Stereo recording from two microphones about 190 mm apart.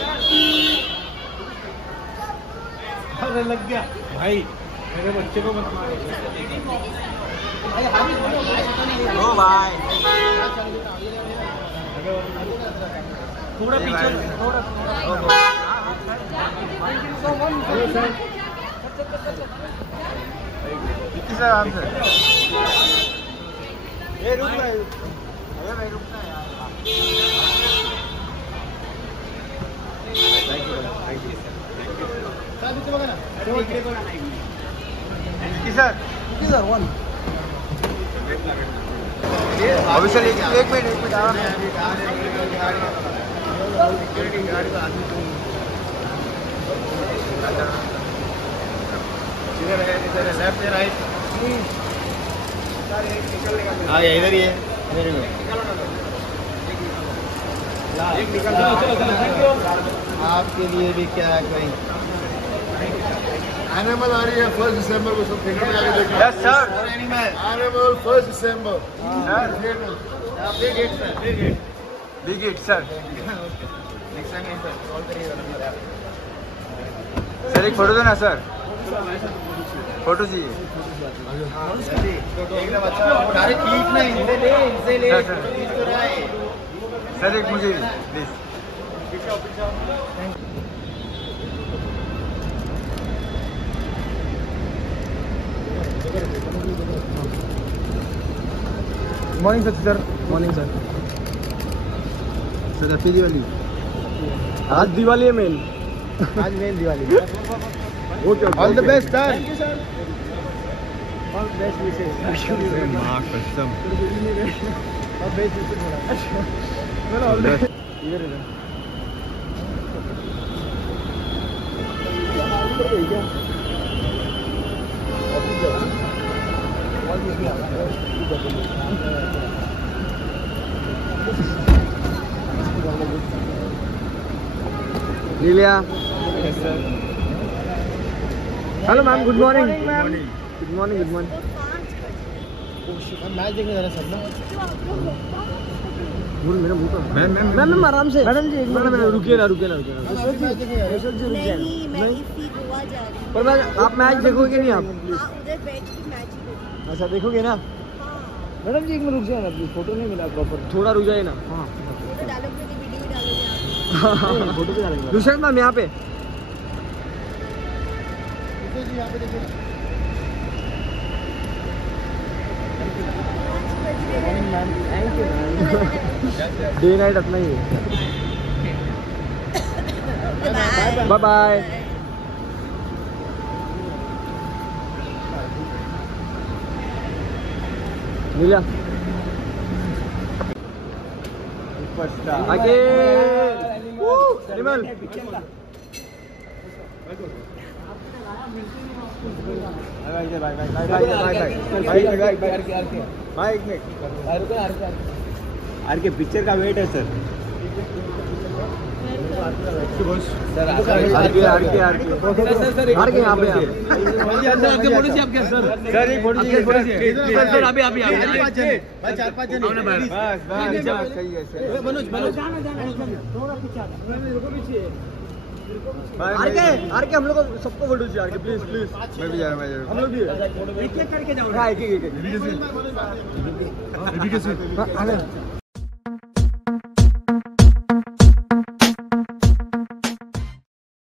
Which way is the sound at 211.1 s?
5° left (ahead or behind).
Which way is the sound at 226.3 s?
Centre (ahead or behind).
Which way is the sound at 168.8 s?
Centre (ahead or behind).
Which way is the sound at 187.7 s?
Centre (ahead or behind).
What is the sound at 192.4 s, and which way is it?
Speech, 5° right (ahead or behind).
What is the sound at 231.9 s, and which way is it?
A man's voice, centre (ahead or behind).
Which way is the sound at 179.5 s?
Centre (ahead or behind).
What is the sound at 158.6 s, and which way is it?
Speech, 45° left (ahead or behind).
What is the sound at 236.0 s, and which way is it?
Music, centre (ahead or behind).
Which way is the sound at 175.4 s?
Centre (ahead or behind).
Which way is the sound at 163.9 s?
Centre (ahead or behind).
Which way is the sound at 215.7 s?
Centre (ahead or behind).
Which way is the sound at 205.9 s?
10° left (ahead or behind).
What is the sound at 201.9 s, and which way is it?
Speech, 10° left (ahead or behind).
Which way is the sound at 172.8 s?
Centre (ahead or behind).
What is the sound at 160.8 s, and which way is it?
Speech, centre (ahead or behind).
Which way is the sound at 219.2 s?
Centre (ahead or behind).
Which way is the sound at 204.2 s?
50° left (ahead or behind).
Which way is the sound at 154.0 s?
10° right (ahead or behind).